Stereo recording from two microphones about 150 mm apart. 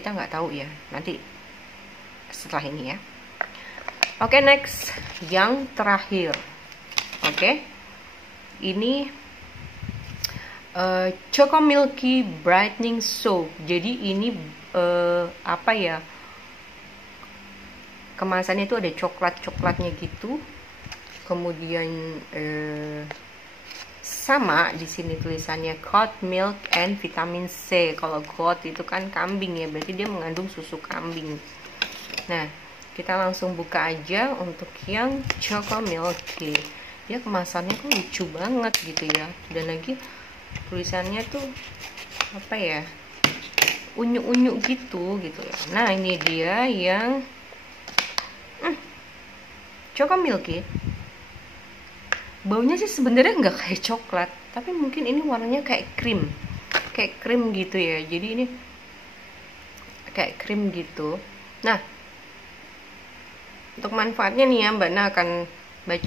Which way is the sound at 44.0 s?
5° left (ahead or behind).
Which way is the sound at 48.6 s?
10° left (ahead or behind).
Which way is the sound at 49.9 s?
5° left (ahead or behind).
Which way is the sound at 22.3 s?
15° left (ahead or behind).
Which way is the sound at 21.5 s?
20° left (ahead or behind).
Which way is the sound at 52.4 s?
5° left (ahead or behind).